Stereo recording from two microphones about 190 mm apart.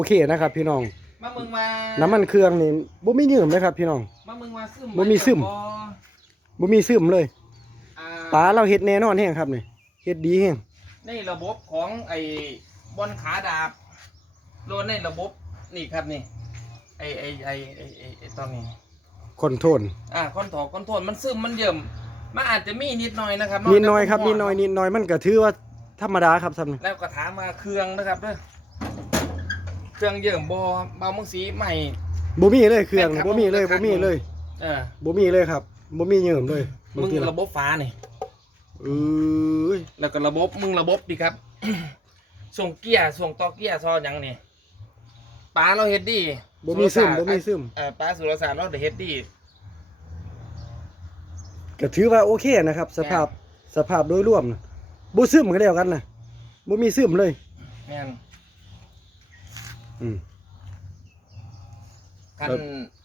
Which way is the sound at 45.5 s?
25° right (ahead or behind).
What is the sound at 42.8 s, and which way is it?
Speech, 50° right (ahead or behind).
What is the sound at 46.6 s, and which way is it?
Speech, centre (ahead or behind).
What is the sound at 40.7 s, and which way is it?
Speech, 55° right (ahead or behind).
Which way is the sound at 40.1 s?
40° right (ahead or behind).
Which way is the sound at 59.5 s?
10° right (ahead or behind).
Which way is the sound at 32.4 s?
Centre (ahead or behind).